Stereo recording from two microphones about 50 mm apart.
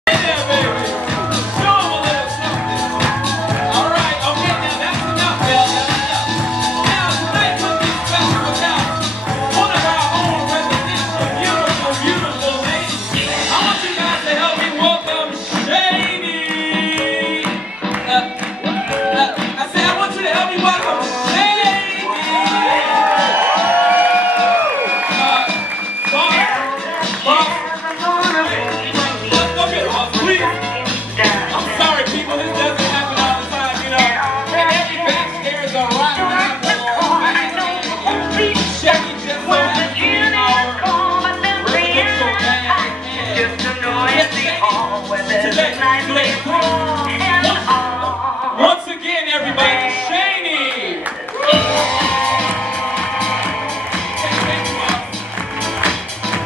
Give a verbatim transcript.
Once again, everybody, Shani!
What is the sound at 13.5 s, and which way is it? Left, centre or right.
Music, centre.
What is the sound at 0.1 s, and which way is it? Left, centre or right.
Music, centre.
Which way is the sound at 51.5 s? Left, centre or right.
Left.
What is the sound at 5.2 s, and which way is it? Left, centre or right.
Music, centre.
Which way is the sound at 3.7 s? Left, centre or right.
Centre.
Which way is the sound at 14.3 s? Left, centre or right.
Centre.